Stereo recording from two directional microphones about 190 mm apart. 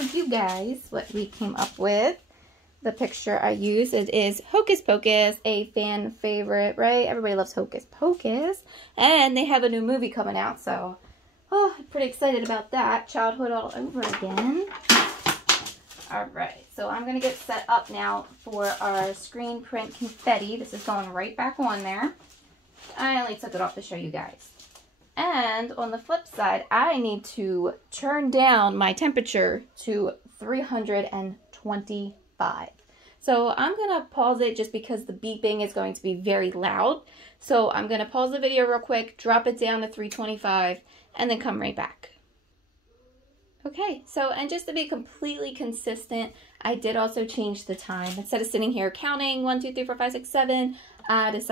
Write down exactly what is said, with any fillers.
you guys what we came up with. The picture I used, it is Hocus Pocus, a fan favorite, right? Everybody loves Hocus Pocus. And they have a new movie coming out, so oh, I'm pretty excited about that. Childhood all over again. Alright, so I'm going to get set up now for our screen print confetti. This is going right back on there. I only took it off to show you guys. And on the flip side, I need to turn down my temperature to three hundred twenty-five. So I'm going to pause it just because the beeping is going to be very loud. So I'm going to pause the video real quick, drop it down to three twenty-five, and then come right back. Okay, so, and just to be completely consistent, I did also change the time. Instead of sitting here counting one, two, three, four, five, six, seven, I decided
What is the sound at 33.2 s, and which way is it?
A woman's voice, 25° right (ahead or behind).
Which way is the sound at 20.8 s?
5° right (ahead or behind).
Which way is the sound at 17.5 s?
5° left (ahead or behind).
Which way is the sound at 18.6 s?
5° right (ahead or behind).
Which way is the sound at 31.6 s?
15° right (ahead or behind).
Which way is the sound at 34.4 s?
30° right (ahead or behind).